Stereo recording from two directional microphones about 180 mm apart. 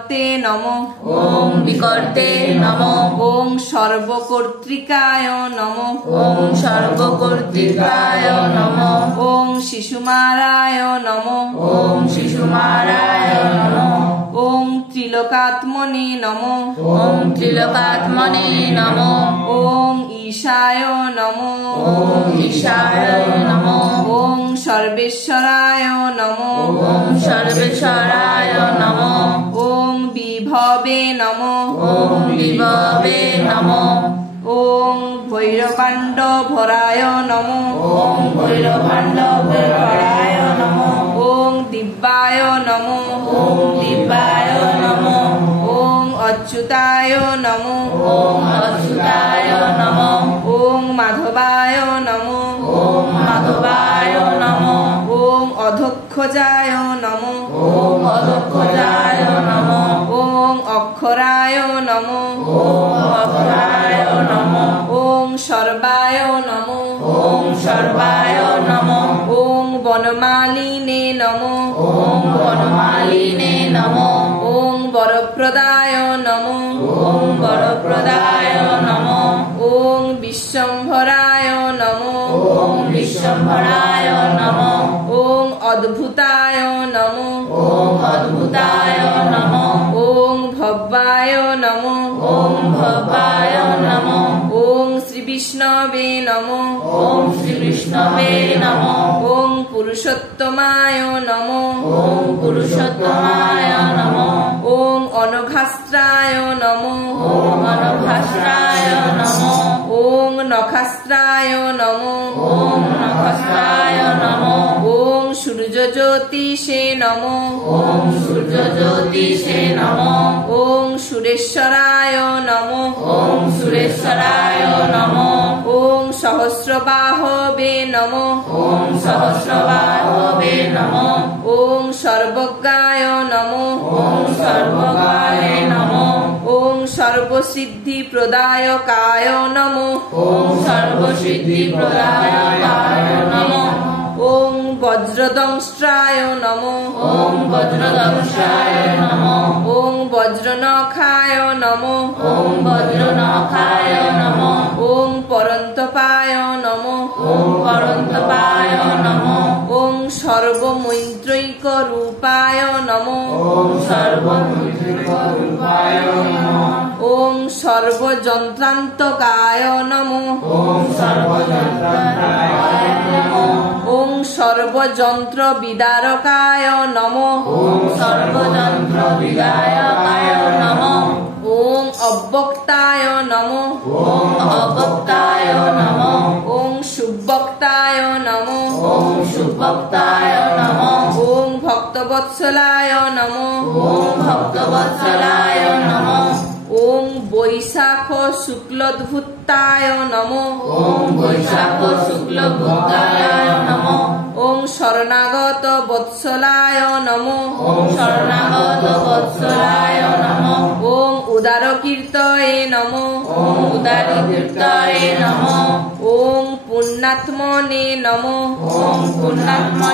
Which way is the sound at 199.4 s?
30° left (ahead or behind).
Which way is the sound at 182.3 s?
30° left (ahead or behind).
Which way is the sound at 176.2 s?
30° left (ahead or behind).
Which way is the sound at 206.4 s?
30° left (ahead or behind).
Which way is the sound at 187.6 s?
25° left (ahead or behind).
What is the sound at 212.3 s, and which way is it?
Speech, 30° left (ahead or behind).